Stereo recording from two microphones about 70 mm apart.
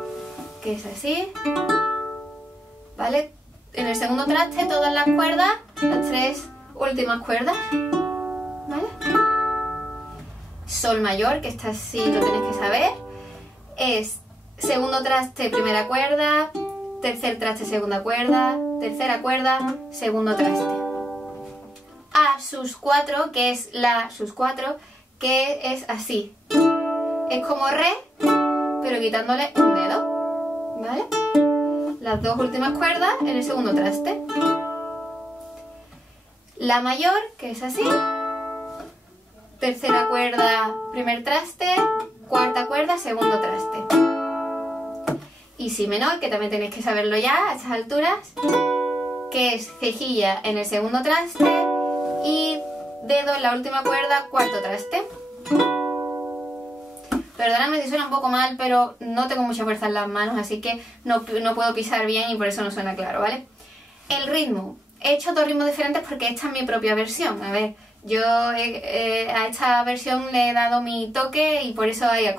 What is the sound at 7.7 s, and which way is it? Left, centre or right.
Music, centre.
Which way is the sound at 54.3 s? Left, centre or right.
Centre.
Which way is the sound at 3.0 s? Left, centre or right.
Centre.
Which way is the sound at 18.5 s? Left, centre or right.
Centre.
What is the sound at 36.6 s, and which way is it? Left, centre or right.
A woman's voice, centre.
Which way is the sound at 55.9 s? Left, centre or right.
Centre.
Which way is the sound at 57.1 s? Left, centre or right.
Centre.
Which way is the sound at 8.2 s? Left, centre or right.
Centre.